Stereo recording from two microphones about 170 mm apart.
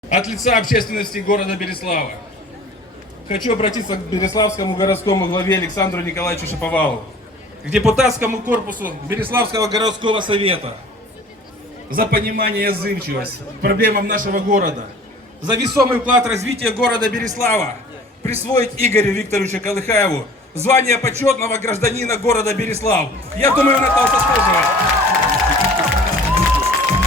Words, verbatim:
От лица общественности города Береслава хочу обратиться к Береславскому городскому главе Александру Николаевичу Шаповалову, к депутатскому корпусу Береславского городского совета за понимание и отзывчивость к проблемам нашего города, за весомый вклад в развитие города Береслава, присвоить Игорю Викторовичу Колыхаеву звание почетного гражданина города Береслав. Я думаю, он это заслуживает.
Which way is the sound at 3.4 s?
30° left (ahead or behind).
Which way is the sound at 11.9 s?
55° right (ahead or behind).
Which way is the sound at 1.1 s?
60° left (ahead or behind).